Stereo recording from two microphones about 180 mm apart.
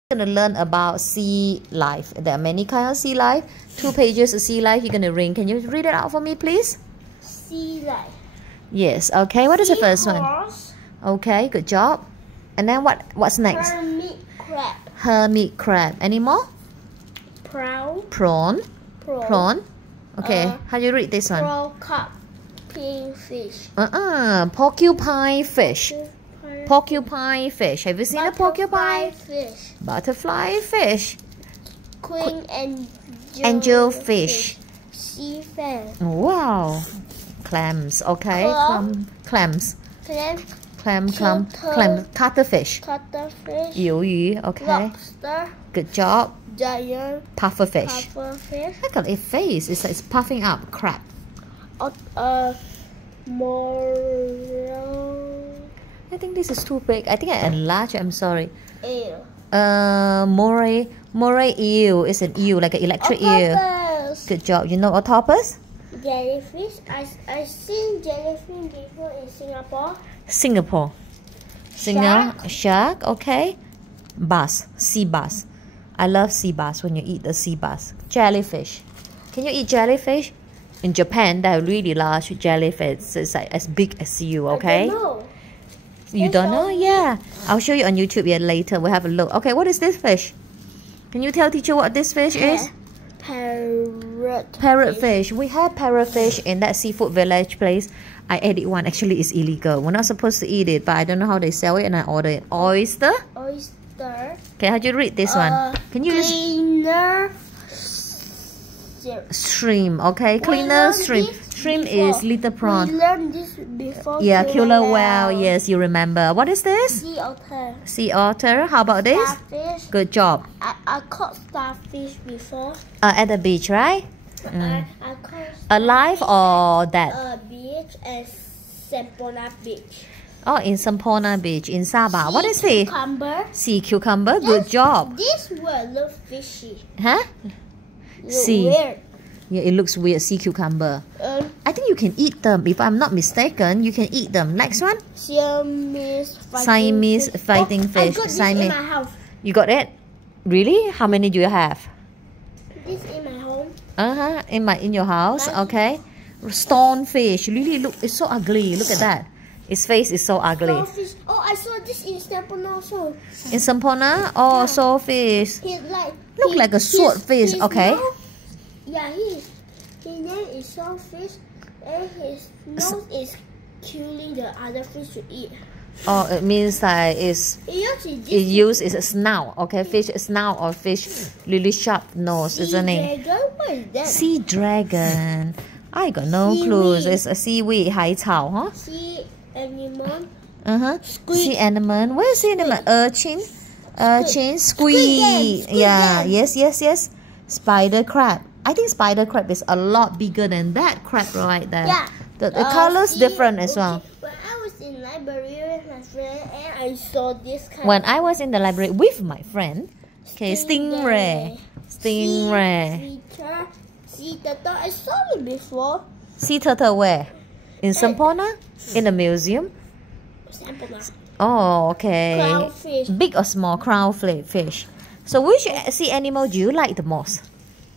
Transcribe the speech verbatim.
Going to learn about sea life. There are many kinds of sea life. Two pages of sea life you're going to read. Can you read it out for me, please? Sea life. Yes. Okay. What is sea the first horse. one? Okay. Good job. And then what? What's next? Hermit crab. Hermit crab. Any more? Prawn. Prawn. Prawn. Prawn. Okay. Uh, How do you read this one? Porcupine fish. Uh-uh. Porcupine fish. Porcupine fish. Have you seen Butterfly a porcupine? Fish. Butterfly fish. Queen angel, angel fish. fish. Sea fan. Wow. Clams. Okay. Clam. Clams. Clam. Clam. Clam. Clam. Cuttlefish. Cuttlefish. 鱿魚. Okay. Lobster. Good job. Giant. Pufferfish. Pufferfish. Look at its face. It's like it's puffing up. Crab. Uh. uh more. I think this is too big. I think I enlarged it. I'm sorry. Eel. Uh, moray, moray eel is an eel, like an electric eel. Good job. You know octopus? Jellyfish. I I seen jellyfish before in Singapore. Singapore. Singapore. Shark. Shark. Okay. Bass. Sea bass. I love sea bass when you eat the sea bass. Jellyfish. Can you eat jellyfish? In Japan, they're really large jellyfish. It's like as big as you. Okay. I don't know. You don't know? Yeah. I'll show you on YouTube yet later. We'll have a look. Okay, what is this fish? Can you tell teacher what this fish Par is? Parrot. Parrot fish. fish. We have parrot fish in that seafood village place. I ate it one. Actually, it's illegal. We're not supposed to eat it, but I don't know how they sell it and I ordered it. Oyster? Oyster. Okay, how do you read this uh, one? Can you cleaner shrimp. Okay, cleaner shrimp. Shrimp is little prawn. We learned this before. Yeah, killer whale. whale. Yes, you remember. What is this? Sea otter. Sea otter. How about this? Starfish. Good job. I, I caught starfish before. Uh, at the beach, right? Mm. I, I caught alive or dead? Uh, beach and Sempona beach. Oh, in Sempona beach in Sabah. Sea what is it? Cucumber. Sea cucumber. Yes, good job. This word looks fishy. Huh? Look sea. Weird. Yeah, it looks weird. Sea cucumber. Uh, I think you can eat them. If I'm not mistaken, you can eat them. Next one. Siamese fighting Siamese fish. fighting oh, fish. I got this Siamese. in my house. You got it? Really? How many do you have? This in my home. Uh huh. In my in your house. Nice. Okay. Stonefish. Really look. It's so ugly. Look at that. Its face is so ugly. Stonefish. Oh, I saw this in Sempona also. In Sempona? Oh, yeah. Swordfish. Like, look he, like a swordfish. Okay. Nose, yeah, his, his name is swordfish, and his nose is killing the other fish to eat. Oh, it means that it's it used is a snout. Okay, fish snout or fish really sharp nose, sea isn't it? Dragon? What is that? Sea dragon. I got no seaweed. clues. It's a seaweed, 海草, huh? Sea animal. Uh huh. Squid. Sea animal. Where is sea animal? Urchin. Urchin. Squid. Squid. Squid. Yeah. Yes. Yes. Yes. Spider crab. I think spider crab is a lot bigger than that crab right there. Yeah. The, the uh, color's different as well. When I was in library with my friend and I saw this kind When of I was in the library with my friend, okay, stingray. Stingray. Sea, sea turtle. I saw it before. Sea turtle where? In Sempona? In the museum? Sempona. Oh, okay. Clownfish. Big or small clownfish. So which sea animal do you like the most?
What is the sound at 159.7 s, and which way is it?
A woman's voice, 10° right (ahead or behind).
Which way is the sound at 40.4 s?
20° right (ahead or behind).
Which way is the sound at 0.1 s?
20° right (ahead or behind).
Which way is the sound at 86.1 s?
Centre (ahead or behind).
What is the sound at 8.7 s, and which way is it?
A woman's voice, 30° right (ahead or behind).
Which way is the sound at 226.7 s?
10° right (ahead or behind).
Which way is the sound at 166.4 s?
25° right (ahead or behind).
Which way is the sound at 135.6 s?
30° left (ahead or behind).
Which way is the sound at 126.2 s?
10° left (ahead or behind).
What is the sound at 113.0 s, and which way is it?
A child's voice, 20° left (ahead or behind).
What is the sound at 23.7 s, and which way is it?
A woman's voice, 25° right (ahead or behind).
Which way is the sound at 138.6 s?
10° left (ahead or behind).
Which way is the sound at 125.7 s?
10° right (ahead or behind).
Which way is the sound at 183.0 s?
45° left (ahead or behind).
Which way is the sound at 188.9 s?
70° left (ahead or behind).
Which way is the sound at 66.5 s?
70° left (ahead or behind).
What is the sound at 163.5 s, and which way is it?
A woman's voice, 15° right (ahead or behind).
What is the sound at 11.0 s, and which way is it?
Speech, 25° right (ahead or behind).